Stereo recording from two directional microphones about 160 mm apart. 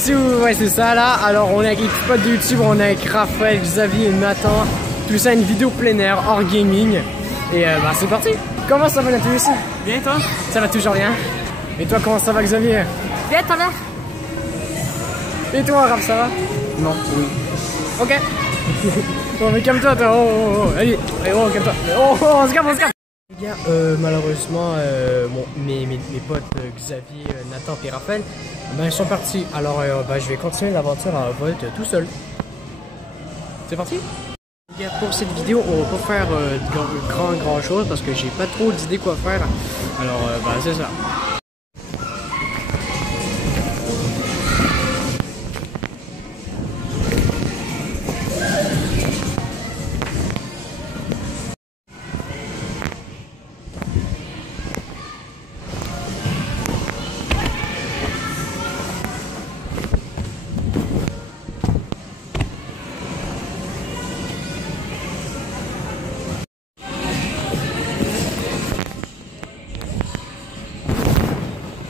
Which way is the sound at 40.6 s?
5° left (ahead or behind).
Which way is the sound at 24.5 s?
Centre (ahead or behind).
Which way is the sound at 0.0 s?
Centre (ahead or behind).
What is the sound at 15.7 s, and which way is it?
Speech, 15° right (ahead or behind).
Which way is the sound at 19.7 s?
Centre (ahead or behind).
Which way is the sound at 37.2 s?
15° left (ahead or behind).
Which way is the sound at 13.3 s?
10° left (ahead or behind).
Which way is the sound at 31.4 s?
5° left (ahead or behind).